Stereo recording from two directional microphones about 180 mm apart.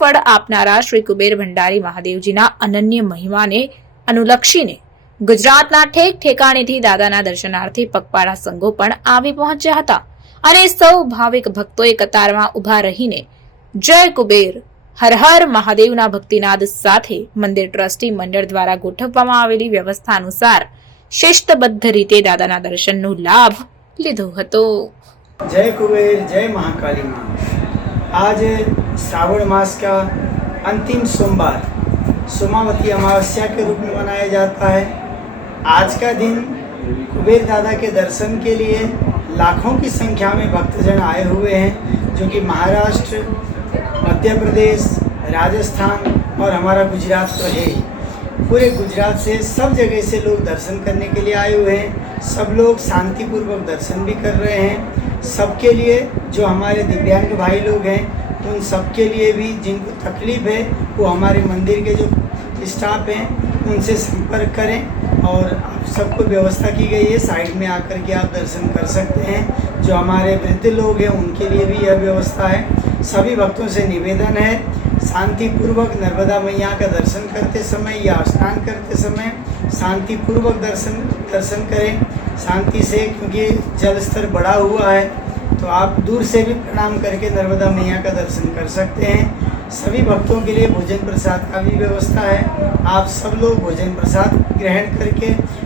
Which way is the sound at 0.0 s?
20° right (ahead or behind).